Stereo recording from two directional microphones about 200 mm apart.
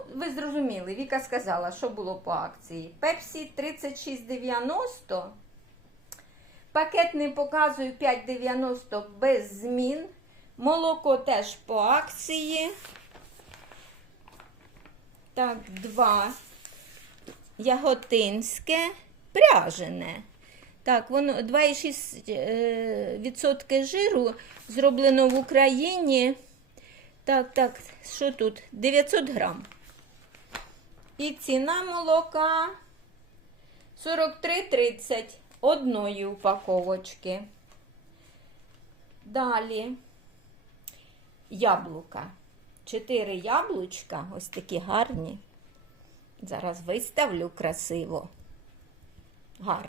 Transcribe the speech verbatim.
ви зрозуміли, Віка сказала, що було по акції. Пепсі тридцять шість дев'яносто. Пакет не показую, п'ять дев'яносто без змін. Молоко теж по акції. Так, два. Яготинське, пряжене. Так, воно два і шість відсотка жиру, зроблено в Україні. Так, так, що тут? дев'ятсот грам. І ціна молока сорок три тридцять одної упаковочки. Далі яблука. Чотири яблучка, ось такі гарні. Зараз виставлю красиво. Гарні.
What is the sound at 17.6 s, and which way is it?
A woman's voice, 35° right (ahead or behind).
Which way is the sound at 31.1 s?
25° right (ahead or behind).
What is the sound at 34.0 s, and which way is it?
Speech, 20° right (ahead or behind).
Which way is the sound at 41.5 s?
25° right (ahead or behind).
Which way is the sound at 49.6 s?
30° right (ahead or behind).